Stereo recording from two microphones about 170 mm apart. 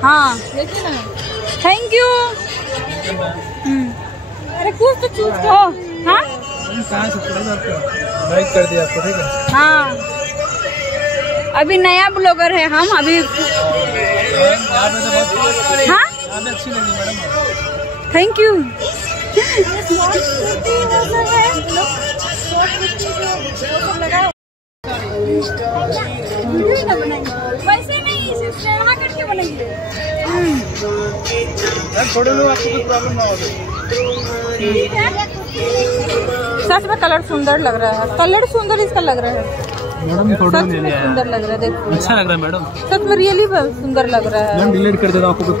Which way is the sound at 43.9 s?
5° right (ahead or behind).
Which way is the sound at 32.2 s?
60° left (ahead or behind).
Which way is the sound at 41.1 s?
20° right (ahead or behind).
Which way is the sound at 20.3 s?
60° right (ahead or behind).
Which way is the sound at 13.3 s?
60° right (ahead or behind).